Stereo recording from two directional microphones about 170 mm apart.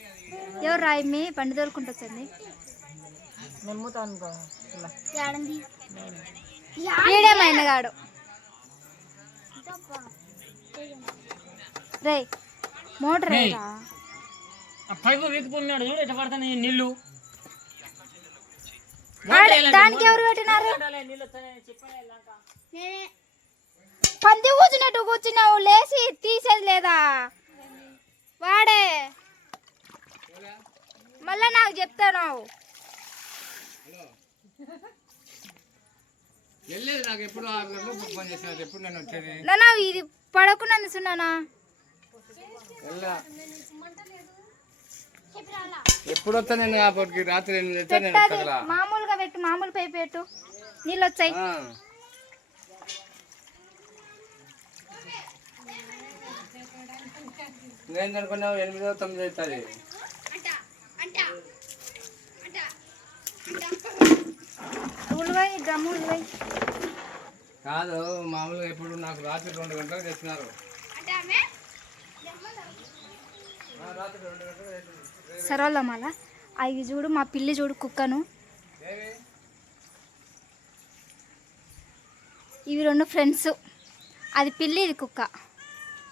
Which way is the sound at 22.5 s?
40° left (ahead or behind).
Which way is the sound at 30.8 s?
20° left (ahead or behind).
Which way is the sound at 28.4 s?
Centre (ahead or behind).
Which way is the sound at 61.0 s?
55° right (ahead or behind).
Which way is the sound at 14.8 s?
60° right (ahead or behind).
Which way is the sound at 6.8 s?
20° right (ahead or behind).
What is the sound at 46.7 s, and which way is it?
Speech, 85° right.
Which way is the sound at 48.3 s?
15° right (ahead or behind).